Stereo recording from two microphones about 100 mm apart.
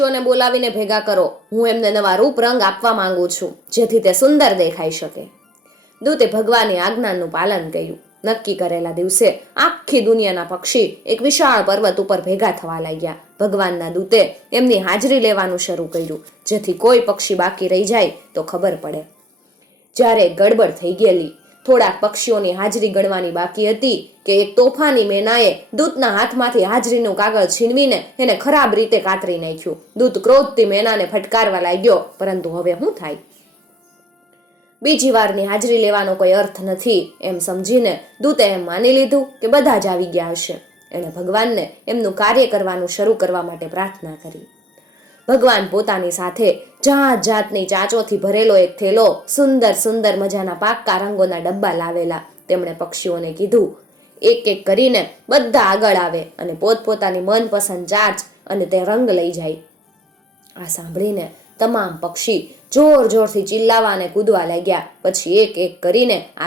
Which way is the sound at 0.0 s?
35° right (ahead or behind).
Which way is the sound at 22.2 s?
35° right (ahead or behind).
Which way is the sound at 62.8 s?
45° right (ahead or behind).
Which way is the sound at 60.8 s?
40° right (ahead or behind).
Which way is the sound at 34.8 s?
35° right (ahead or behind).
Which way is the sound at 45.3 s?
30° right (ahead or behind).